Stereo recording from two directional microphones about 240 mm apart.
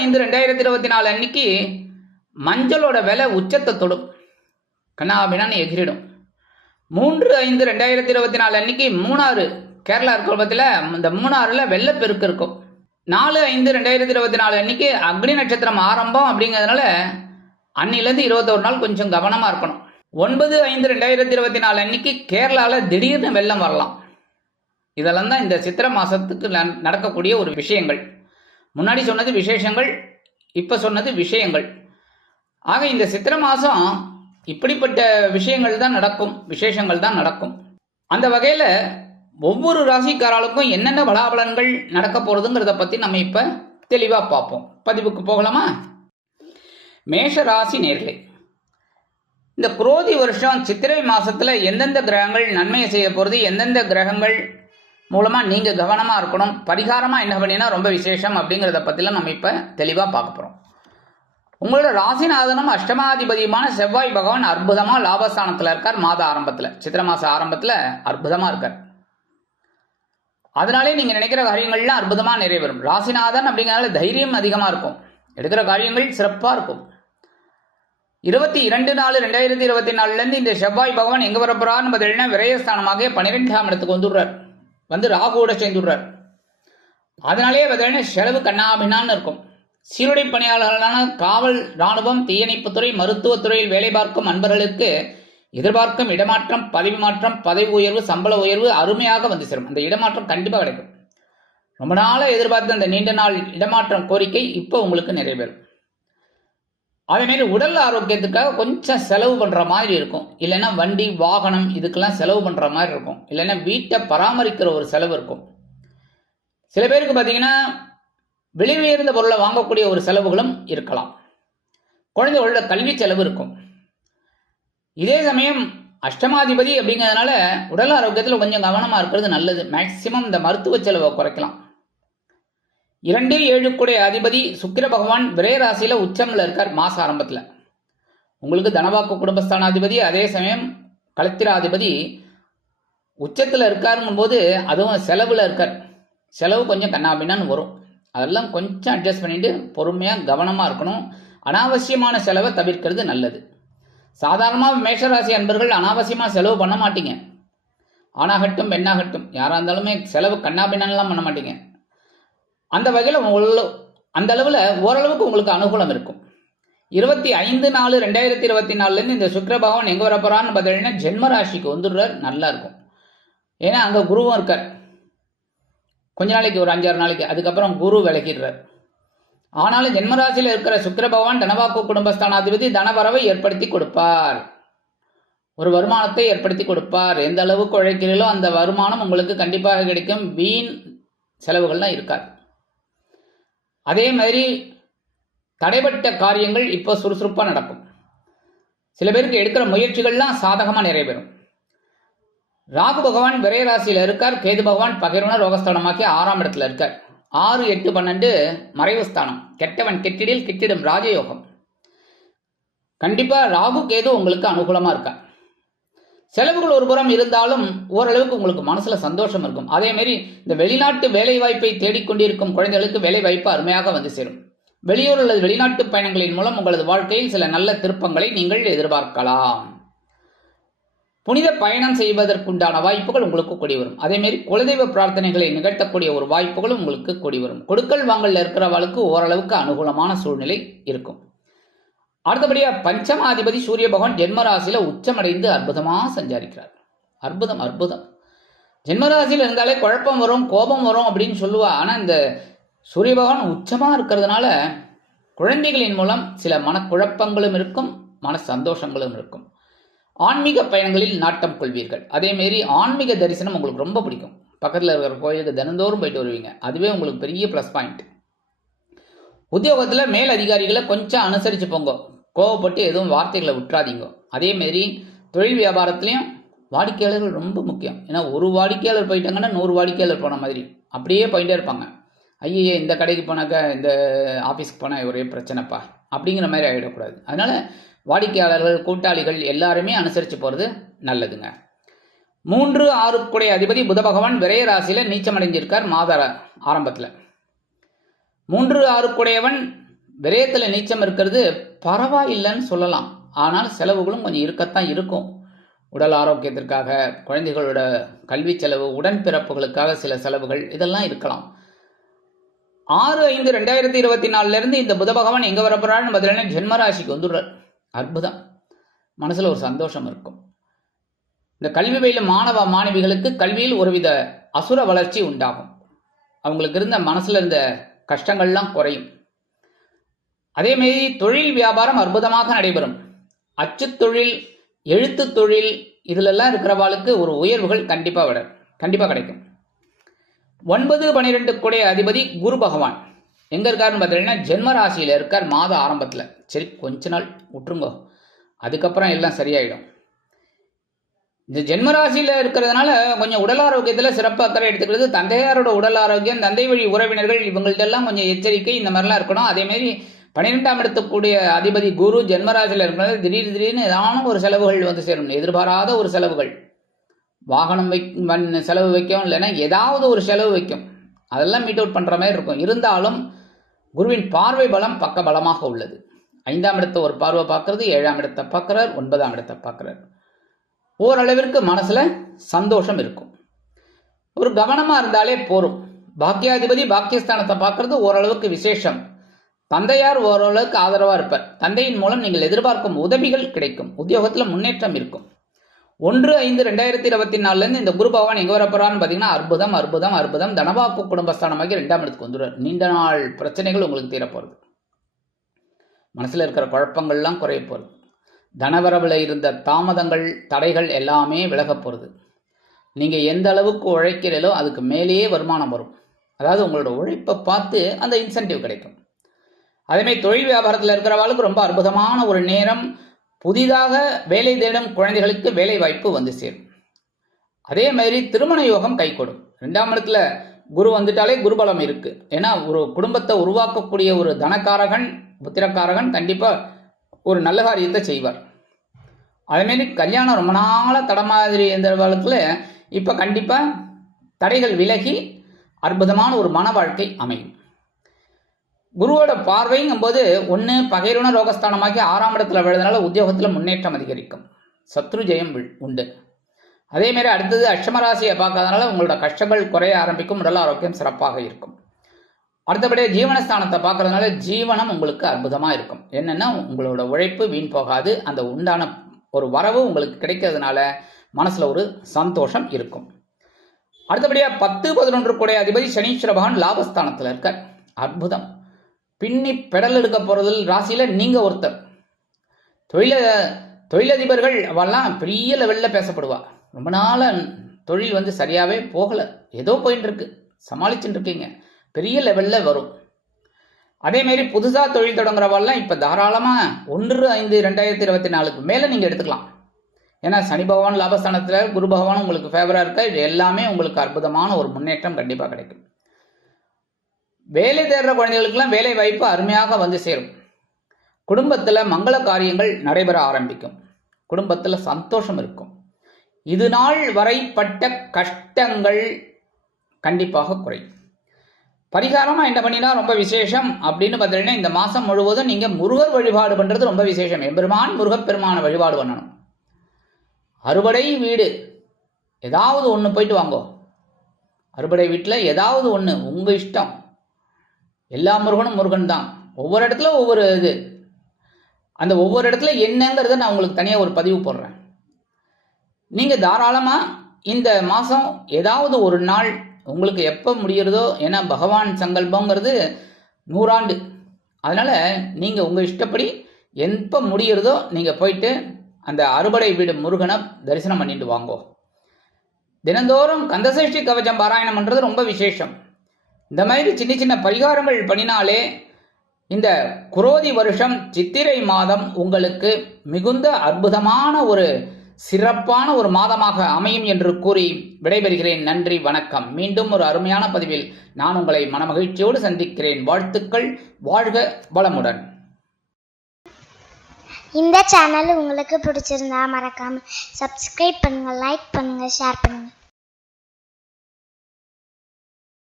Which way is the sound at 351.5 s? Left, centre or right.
Centre.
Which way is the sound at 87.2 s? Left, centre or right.
Centre.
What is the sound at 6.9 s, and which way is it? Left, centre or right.
A woman's voice, centre.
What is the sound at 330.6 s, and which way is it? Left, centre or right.
Speech, centre.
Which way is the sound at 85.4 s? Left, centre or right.
Centre.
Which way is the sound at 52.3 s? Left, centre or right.
Centre.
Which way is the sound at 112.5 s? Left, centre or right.
Centre.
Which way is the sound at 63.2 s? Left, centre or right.
Left.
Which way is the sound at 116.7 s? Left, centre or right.
Centre.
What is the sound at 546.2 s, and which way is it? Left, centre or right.
Speech, centre.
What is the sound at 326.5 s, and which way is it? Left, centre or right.
Speech, centre.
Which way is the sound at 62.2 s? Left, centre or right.
Centre.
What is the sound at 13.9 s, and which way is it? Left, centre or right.
A woman's voice, centre.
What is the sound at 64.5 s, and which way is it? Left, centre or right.
Speech, left.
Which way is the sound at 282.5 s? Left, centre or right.
Centre.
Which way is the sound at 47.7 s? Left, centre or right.
Centre.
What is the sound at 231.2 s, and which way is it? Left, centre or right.
Speech, centre.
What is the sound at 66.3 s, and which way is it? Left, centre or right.
Speech, left.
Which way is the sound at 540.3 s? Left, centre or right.
Centre.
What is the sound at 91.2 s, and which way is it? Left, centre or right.
Speech, centre.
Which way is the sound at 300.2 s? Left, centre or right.
Centre.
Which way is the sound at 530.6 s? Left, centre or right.
Centre.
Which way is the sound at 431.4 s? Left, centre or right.
Centre.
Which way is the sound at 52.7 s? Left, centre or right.
Left.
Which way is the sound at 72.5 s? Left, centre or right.
Centre.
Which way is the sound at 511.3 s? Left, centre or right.
Centre.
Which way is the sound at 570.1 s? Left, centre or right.
Centre.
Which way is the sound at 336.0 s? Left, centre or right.
Centre.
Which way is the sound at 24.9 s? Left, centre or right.
Left.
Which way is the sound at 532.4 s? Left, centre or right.
Centre.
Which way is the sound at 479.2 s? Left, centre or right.
Centre.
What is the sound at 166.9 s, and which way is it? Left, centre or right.
A man's voice, centre.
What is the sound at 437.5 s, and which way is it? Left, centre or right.
A man's voice, centre.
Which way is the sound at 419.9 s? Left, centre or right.
Centre.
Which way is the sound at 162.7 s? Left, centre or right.
Centre.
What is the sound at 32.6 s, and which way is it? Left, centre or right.
A woman's voice, left.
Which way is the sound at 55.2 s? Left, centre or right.
Left.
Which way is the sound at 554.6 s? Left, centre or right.
Centre.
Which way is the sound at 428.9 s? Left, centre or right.
Centre.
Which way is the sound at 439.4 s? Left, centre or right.
Centre.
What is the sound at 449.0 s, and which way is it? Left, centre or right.
A man's voice, centre.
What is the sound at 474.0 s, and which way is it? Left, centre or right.
Speech, centre.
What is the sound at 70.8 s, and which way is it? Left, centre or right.
Speech, left.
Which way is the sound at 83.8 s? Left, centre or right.
Left.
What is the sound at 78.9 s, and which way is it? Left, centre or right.
Speech, centre.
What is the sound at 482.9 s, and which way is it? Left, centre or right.
A man's voice, centre.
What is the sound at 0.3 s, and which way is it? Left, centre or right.
A man's voice, centre.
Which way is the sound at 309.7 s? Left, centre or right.
Centre.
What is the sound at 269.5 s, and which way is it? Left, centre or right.
Speech, centre.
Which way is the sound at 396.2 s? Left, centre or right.
Centre.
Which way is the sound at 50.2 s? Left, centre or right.
Left.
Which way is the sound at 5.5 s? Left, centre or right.
Left.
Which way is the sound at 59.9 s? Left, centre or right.
Centre.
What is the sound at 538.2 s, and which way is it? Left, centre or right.
Speech, centre.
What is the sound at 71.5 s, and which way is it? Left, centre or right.
Speech, centre.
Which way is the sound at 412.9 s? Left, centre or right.
Centre.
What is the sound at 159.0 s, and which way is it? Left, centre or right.
A man's voice, centre.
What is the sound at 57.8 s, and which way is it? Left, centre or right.
Speech, left.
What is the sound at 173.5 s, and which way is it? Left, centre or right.
A man's voice, centre.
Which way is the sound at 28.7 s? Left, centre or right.
Centre.